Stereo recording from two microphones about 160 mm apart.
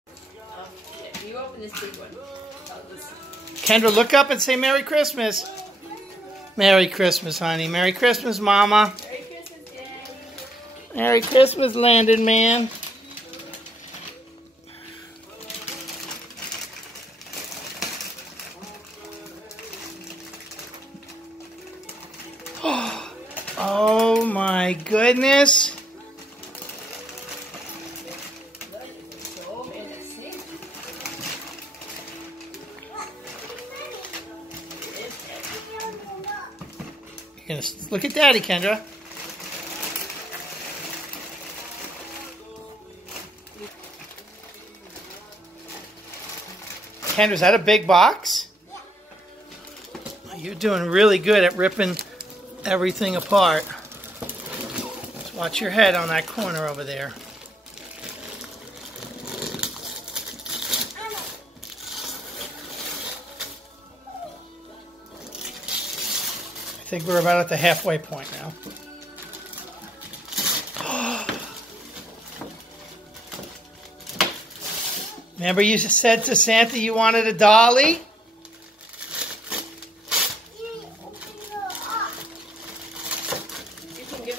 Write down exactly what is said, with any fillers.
Um, yeah, you open this big one. Kendra, look up and say Merry Christmas. Merry Christmas, honey. Merry Christmas, Mama. Merry Christmas, Dad. Merry Christmas, Landon, man. Oh my goodness. Look at Daddy, Kendra. Kendra, is that a big box? Yeah. You're doing really good at ripping everything apart. Just watch your head on that corner over there. I think we're about at the halfway point now. Remember you said to Santa you wanted a dolly?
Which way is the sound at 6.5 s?
Centre (ahead or behind).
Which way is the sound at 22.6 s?
5° left (ahead or behind).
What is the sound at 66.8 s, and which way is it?
Speech, centre (ahead or behind).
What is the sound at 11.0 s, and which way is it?
Speech, 15° left (ahead or behind).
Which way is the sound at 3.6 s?
Centre (ahead or behind).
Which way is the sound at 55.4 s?
Centre (ahead or behind).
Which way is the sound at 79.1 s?
5° right (ahead or behind).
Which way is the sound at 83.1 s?
5° right (ahead or behind).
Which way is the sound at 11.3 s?
40° left (ahead or behind).